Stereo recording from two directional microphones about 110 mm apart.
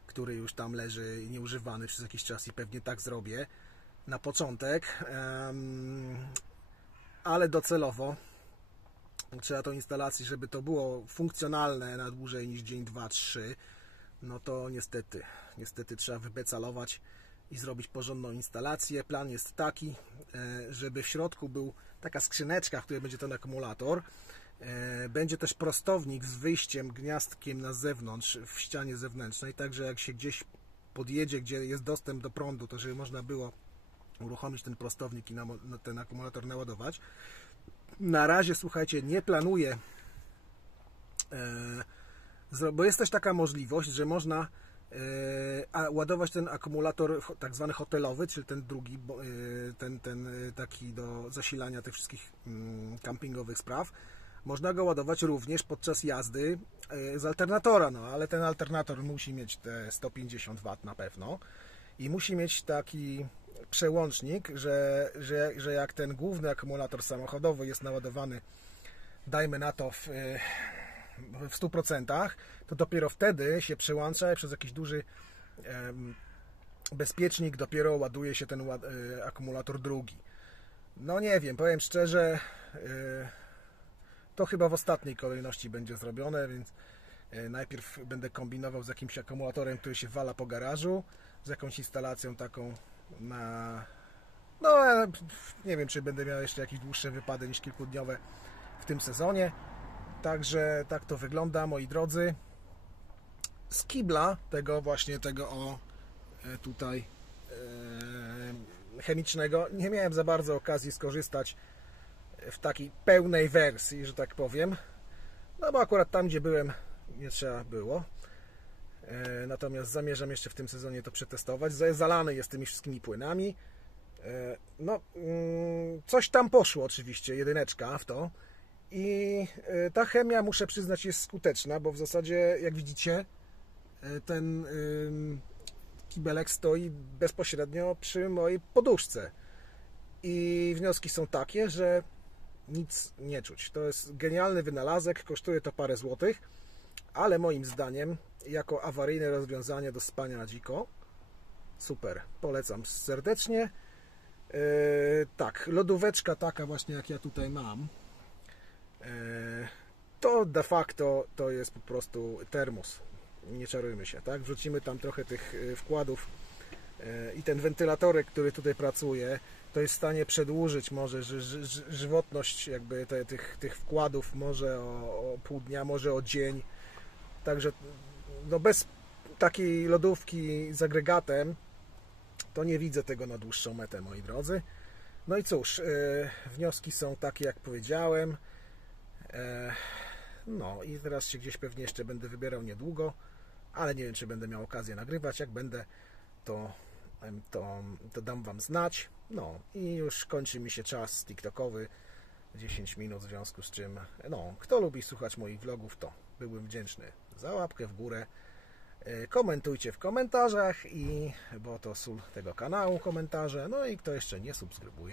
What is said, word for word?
który już tam leży nieużywany przez jakiś czas i pewnie tak zrobię na początek, ale docelowo trzeba tą instalację, żeby to było funkcjonalne na dłużej niż dzień, dwa, trzy, no to niestety, niestety trzeba wybecalować i zrobić porządną instalację. Plan jest taki, żeby w środku był taka skrzyneczka, w której będzie ten akumulator. Będzie też prostownik z wyjściem, gniazdkiem na zewnątrz, w ścianie zewnętrznej, także jak się gdzieś podjedzie, gdzie jest dostęp do prądu, to żeby można było uruchomić ten prostownik i na ten akumulator naładować. Na razie, słuchajcie, nie planuję, bo jest też taka możliwość, że można ładować ten akumulator tak zwany hotelowy, czyli ten drugi, ten, ten taki do zasilania tych wszystkich campingowych spraw. Można go ładować również podczas jazdy z alternatora, no ale ten alternator musi mieć te sto pięćdziesiąt watów na pewno i musi mieć taki przełącznik, że, że, że jak ten główny akumulator samochodowy jest naładowany, dajmy na to w, w stu procentach, to dopiero wtedy się przełącza i przez jakiś duży bezpiecznik dopiero ładuje się ten akumulator drugi. No nie wiem, powiem szczerze, to chyba w ostatniej kolejności będzie zrobione, więc najpierw będę kombinował z jakimś akumulatorem, który się wala po garażu, z jakąś instalacją taką na... No nie wiem, czy będę miał jeszcze jakieś dłuższe wypady niż kilkudniowe w tym sezonie. Także tak to wygląda, moi drodzy. Z kibla tego właśnie tego o tutaj e, chemicznego nie miałem za bardzo okazji skorzystać w takiej pełnej wersji, że tak powiem. No bo akurat tam, gdzie byłem, nie trzeba było. E, natomiast zamierzam jeszcze w tym sezonie to przetestować. Zalany jest tymi wszystkimi płynami. E, no, mm, coś tam poszło oczywiście, jedyneczka w to. I ta chemia, muszę przyznać, jest skuteczna, bo w zasadzie, jak widzicie, ten kibelek stoi bezpośrednio przy mojej poduszce. I wnioski są takie, że nic nie czuć. To jest genialny wynalazek, kosztuje to parę złotych, ale moim zdaniem, jako awaryjne rozwiązanie do spania na dziko, super, polecam serdecznie. Yy, tak, lodóweczka taka właśnie, jak ja tutaj mam, to de facto to jest po prostu termos, nie czarujmy się, tak? Wrzucimy tam trochę tych wkładów i ten wentylatorek, który tutaj pracuje, to jest w stanie przedłużyć może żywotność jakby te, tych, tych wkładów może o, o pół dnia, może o dzień, także no bez takiej lodówki z agregatem to nie widzę tego na dłuższą metę, moi drodzy. No i cóż, wnioski są takie, jak powiedziałem. No i teraz się gdzieś pewnie jeszcze będę wybierał niedługo, ale nie wiem, czy będę miał okazję nagrywać. Jak będę, to, to, to dam Wam znać. No i już kończy mi się czas tiktokowy, dziesięć minut, w związku z czym, no, kto lubi słuchać moich vlogów, to byłbym wdzięczny za łapkę w górę. Komentujcie w komentarzach, i bo to sól tego kanału, komentarze. No i kto jeszcze nie subskrybuje,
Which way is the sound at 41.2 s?
20° left (ahead or behind).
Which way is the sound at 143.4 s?
15° left (ahead or behind).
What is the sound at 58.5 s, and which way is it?
Speech, 5° left (ahead or behind).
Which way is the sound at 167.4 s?
Centre (ahead or behind).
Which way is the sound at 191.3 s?
15° left (ahead or behind).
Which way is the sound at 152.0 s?
10° left (ahead or behind).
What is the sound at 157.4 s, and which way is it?
Speech, 55° left (ahead or behind).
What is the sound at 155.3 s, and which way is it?
Speech, 15° left (ahead or behind).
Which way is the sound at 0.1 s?
20° left (ahead or behind).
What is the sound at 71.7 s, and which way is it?
Speech, 10° left (ahead or behind).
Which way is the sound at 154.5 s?
Centre (ahead or behind).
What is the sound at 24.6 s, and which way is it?
Speech, 20° left (ahead or behind).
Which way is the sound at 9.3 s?
20° left (ahead or behind).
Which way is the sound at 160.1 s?
Centre (ahead or behind).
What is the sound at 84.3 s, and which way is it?
Speech, 15° left (ahead or behind).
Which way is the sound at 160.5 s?
15° left (ahead or behind).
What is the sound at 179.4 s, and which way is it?
Speech, 5° left (ahead or behind).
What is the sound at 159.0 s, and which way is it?
Speech, 5° left (ahead or behind).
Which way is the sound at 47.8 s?
20° left (ahead or behind).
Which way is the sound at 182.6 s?
5° left (ahead or behind).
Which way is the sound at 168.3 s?
10° left (ahead or behind).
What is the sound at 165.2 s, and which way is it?
Speech, centre (ahead or behind).